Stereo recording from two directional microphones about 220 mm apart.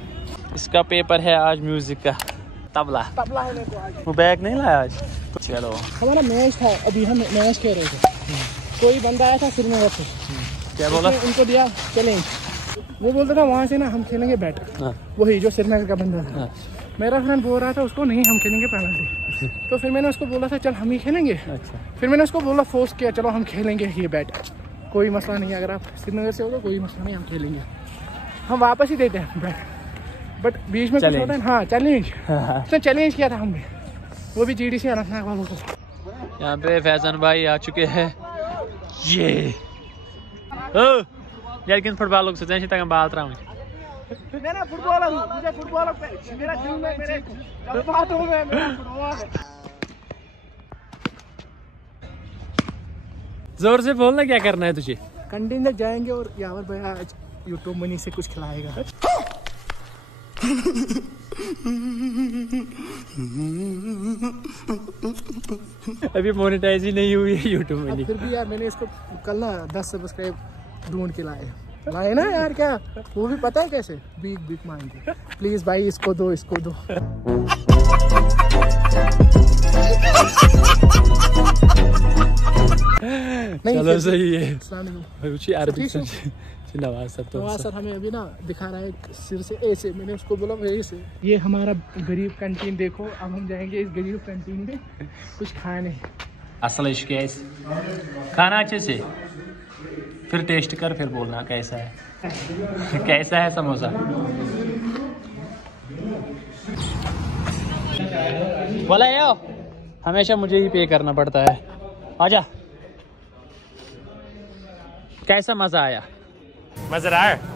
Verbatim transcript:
इसका पेपर है आज म्यूजिक का। तबला तबला है मेरे को आज। वो बैग नहीं लाया आज? चलो हमारा मैच था, अभी हम मैच खेल रहे थे। कोई बंदा आया था श्रीनगर से, क्या बोला? उनको दिया चैलेंज। वो बोलता था वहाँ से ना हम खेलेंगे बैट। वही जो श्रीनगर का बंदा था। मेरा फ्रेंड बोल रहा था उसको नहीं हम खेलेंगे पेनल्टी। तो फिर मैंने उसको बोला था चल हम ही खेलेंगे। अच्छा। फिर मैंने उसको बोला फोर्स किया चलो हम खेलेंगे ये बैट, कोई मसला नहीं, अगर आप श्रीनगर से हो तो कोई मसला नहीं, हम खेलेंगे। हम वापस ही देते हैं बैट, बट बीच में कुछ होता है। हाँ चैलेंज, उसने चैलेंज किया था हमने, वो भी जीडी से अनंतनाग वालों को। यहाँ पे फैजन भाई आ चुके हैं। ये यार फुटबॉल लोग सोचते हैं बाल त्रा मैं ना फुटबॉलर हूं, मुझे फुटबॉलर पे मेरा दिल में मेरे जज्बात हो गए, मेरा फुटबॉल है। जोर से बोलना, क्या करना है तुझे? कैंटीन तक जाएंगे और यावर भाई आज यूट्यूब मनी से कुछ खिलाएगा। अभी मोनेटाइज ही नहीं हुई है यूट्यूब मनी। फिर भी यार मैंने इसको कल ना दस सब्सक्राइब ढूंढ के लाए लाए ना यार, क्या वो भी पता है कैसे, बिग बिग मांगे। प्लीज भाई इसको दो, इसको दो। चलो सही है। अरबी नवाज सर तो नवाज सर हमें अभी ना दिखा रहा है सिर से ऐसे, मैंने उसको बोला ऐसे। ये हमारा गरीब कैंटीन देखो, अब हम जाएंगे इस गरीब कैंटीन में कुछ खाने। असल खाना अच्छे से, फिर टेस्ट कर, फिर बोलना कैसा है। कैसा है समोसा? बोला यो हमेशा मुझे ही पे करना पड़ता है। आजा, कैसा मजा आया? मजा आया?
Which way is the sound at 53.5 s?
Centre (ahead or behind).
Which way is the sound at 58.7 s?
Centre (ahead or behind).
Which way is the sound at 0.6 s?
5° left (ahead or behind).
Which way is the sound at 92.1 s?
5° right (ahead or behind).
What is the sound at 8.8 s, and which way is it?
Speech, 30° right (ahead or behind).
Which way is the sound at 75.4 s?
15° left (ahead or behind).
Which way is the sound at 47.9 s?
15° left (ahead or behind).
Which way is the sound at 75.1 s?
10° right (ahead or behind).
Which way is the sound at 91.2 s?
30° right (ahead or behind).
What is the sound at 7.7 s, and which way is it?
Speech, 25° right (ahead or behind).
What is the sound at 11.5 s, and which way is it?
Speech, 25° right (ahead or behind).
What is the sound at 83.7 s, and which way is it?
Speech, centre (ahead or behind).